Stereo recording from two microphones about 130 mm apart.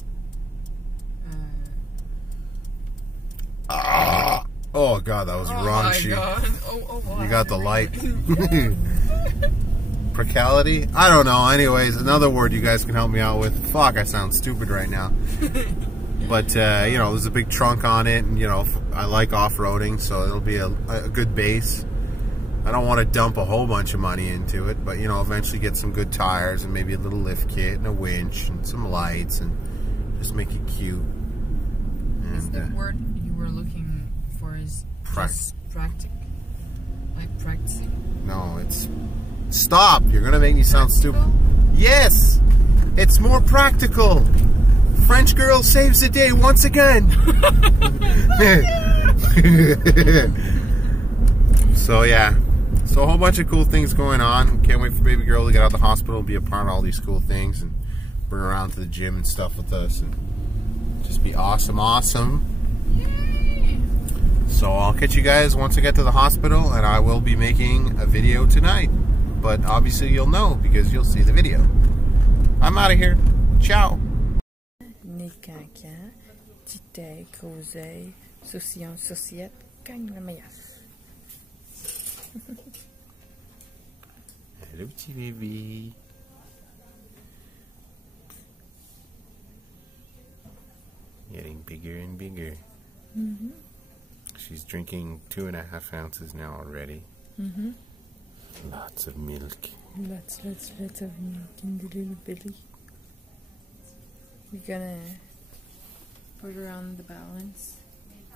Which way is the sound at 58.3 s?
25° left (ahead or behind).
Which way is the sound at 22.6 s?
20° left (ahead or behind).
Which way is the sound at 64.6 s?
20° left (ahead or behind).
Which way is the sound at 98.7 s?
35° right (ahead or behind).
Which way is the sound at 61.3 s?
45° left (ahead or behind).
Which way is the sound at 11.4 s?
25° left (ahead or behind).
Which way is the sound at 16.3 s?
15° left (ahead or behind).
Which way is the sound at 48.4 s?
25° left (ahead or behind).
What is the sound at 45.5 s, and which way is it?
Speech, 20° left (ahead or behind).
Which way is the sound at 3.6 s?
35° left (ahead or behind).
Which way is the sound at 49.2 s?
30° left (ahead or behind).